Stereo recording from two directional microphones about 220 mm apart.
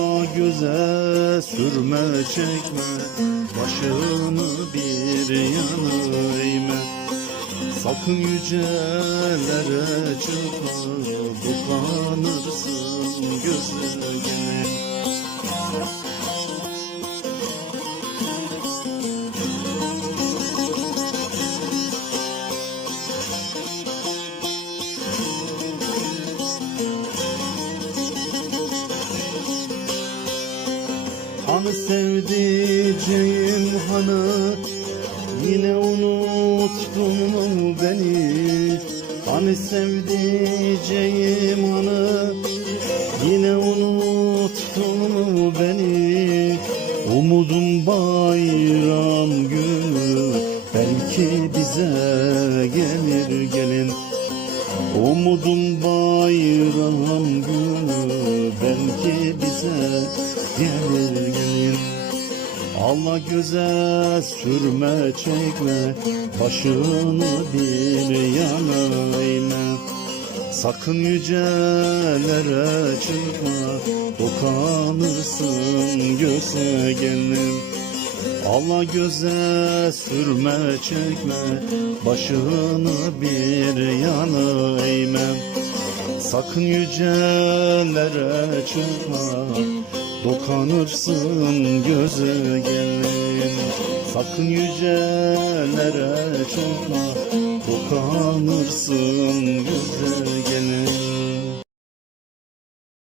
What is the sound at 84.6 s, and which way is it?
Music, 35° right (ahead or behind).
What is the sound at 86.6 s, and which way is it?
Mantra, 45° right (ahead or behind).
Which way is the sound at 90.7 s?
30° right (ahead or behind).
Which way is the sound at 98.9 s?
40° right (ahead or behind).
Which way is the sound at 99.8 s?
30° right (ahead or behind).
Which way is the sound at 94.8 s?
35° right (ahead or behind).